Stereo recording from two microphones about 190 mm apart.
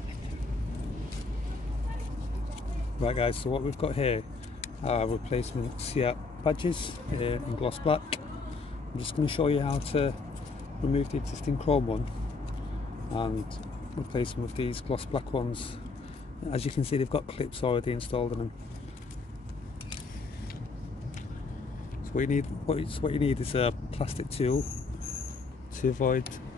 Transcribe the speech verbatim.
Right guys, so what we've got here are replacement SEAT badges uh, in gloss black. I'm just going to show you how to remove the existing chrome one and replace them with these gloss black ones. As you can see, they've got clips already installed in them. So what you need, what you, what you need is a plastic tool to avoid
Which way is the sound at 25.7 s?
45° left (ahead or behind).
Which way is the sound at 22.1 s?
40° left (ahead or behind).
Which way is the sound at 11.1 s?
35° left (ahead or behind).